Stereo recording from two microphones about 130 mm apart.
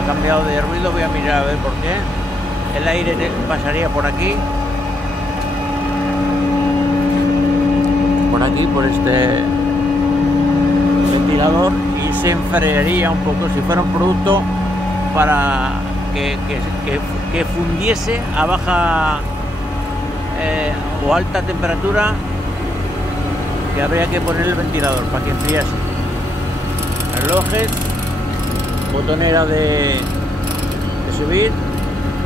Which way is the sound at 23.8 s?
15° right (ahead or behind).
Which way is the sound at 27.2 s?
15° right (ahead or behind).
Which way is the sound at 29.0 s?
30° right (ahead or behind).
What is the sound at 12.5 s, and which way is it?
Speech, 15° right (ahead or behind).